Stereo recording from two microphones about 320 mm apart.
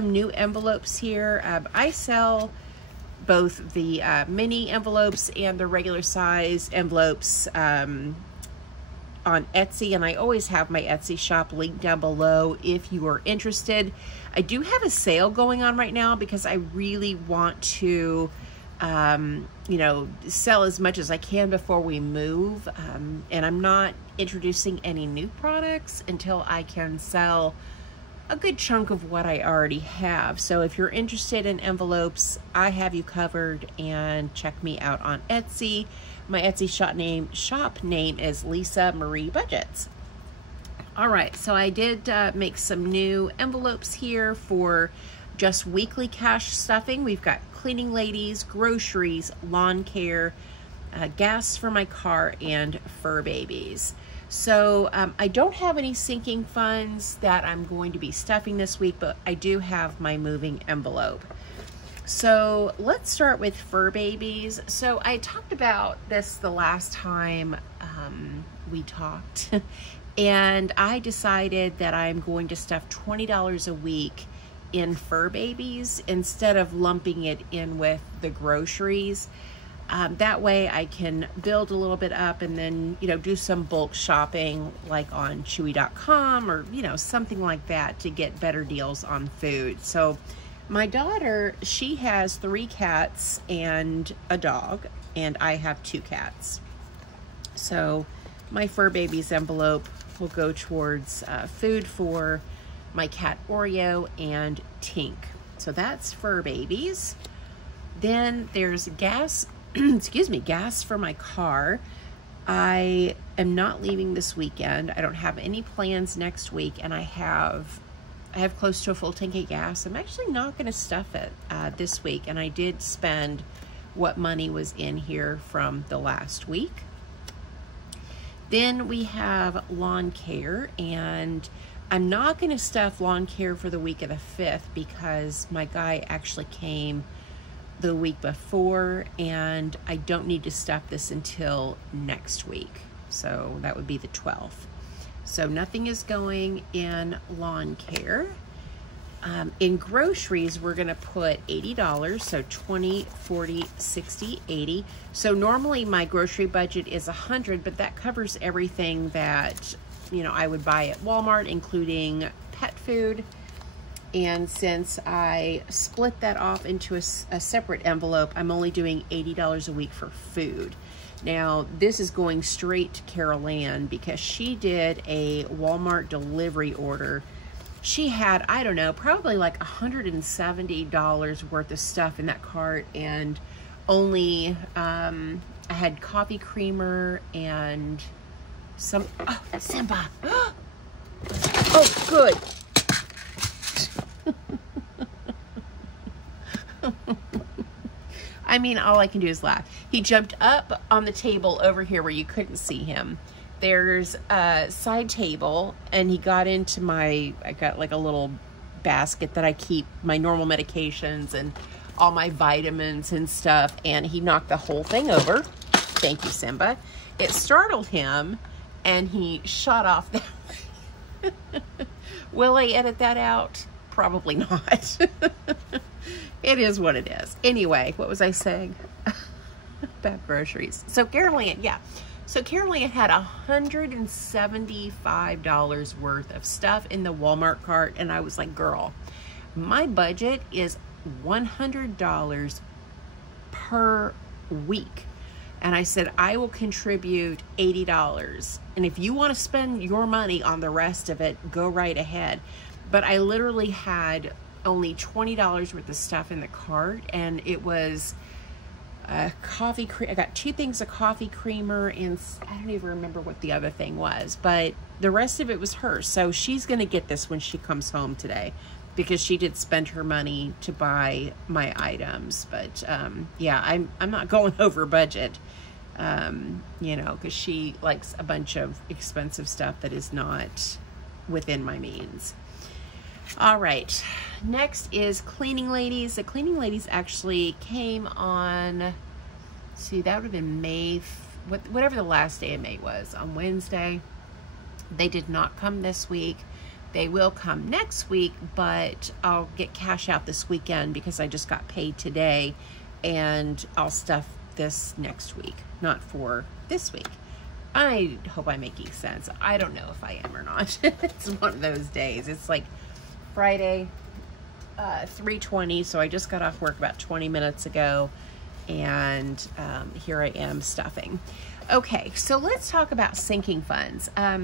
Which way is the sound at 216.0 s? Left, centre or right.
Centre.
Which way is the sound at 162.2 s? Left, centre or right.
Right.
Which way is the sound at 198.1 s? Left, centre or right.
Right.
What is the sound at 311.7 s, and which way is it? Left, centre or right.
Speech, right.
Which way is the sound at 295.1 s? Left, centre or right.
Right.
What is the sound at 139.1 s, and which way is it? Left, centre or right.
A woman's voice, right.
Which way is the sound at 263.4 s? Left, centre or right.
Right.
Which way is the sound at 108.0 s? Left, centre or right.
Right.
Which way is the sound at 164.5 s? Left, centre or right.
Right.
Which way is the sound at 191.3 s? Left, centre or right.
Centre.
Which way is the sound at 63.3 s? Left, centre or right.
Right.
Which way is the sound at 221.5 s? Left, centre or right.
Right.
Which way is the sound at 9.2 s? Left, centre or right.
Right.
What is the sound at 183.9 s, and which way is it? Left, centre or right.
A woman's voice, right.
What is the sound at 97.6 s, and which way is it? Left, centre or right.
Speech, right.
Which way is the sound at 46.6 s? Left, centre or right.
Right.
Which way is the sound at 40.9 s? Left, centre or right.
Right.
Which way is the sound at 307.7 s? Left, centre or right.
Centre.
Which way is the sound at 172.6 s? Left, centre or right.
Right.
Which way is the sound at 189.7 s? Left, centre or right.
Right.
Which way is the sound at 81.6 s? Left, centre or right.
Right.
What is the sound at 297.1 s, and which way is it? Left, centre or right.
Speech, right.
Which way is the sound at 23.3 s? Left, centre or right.
Right.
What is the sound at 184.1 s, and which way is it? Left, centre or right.
Speech, right.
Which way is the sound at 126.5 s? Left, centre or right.
Right.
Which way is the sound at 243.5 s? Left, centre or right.
Right.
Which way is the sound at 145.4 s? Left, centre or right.
Right.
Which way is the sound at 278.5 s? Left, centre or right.
Right.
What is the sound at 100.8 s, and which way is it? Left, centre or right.
Speech, right.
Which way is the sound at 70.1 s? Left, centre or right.
Right.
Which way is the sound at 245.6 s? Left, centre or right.
Right.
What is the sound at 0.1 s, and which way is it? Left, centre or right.
A woman's voice, right.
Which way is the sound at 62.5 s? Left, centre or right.
Right.